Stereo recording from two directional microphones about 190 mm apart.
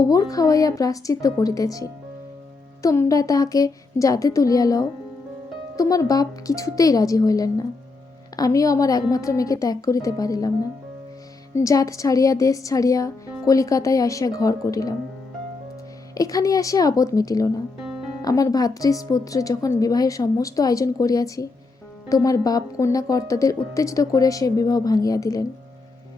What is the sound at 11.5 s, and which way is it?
A woman's voice, 15° left (ahead or behind).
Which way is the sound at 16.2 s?
20° left (ahead or behind).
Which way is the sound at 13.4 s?
15° left (ahead or behind).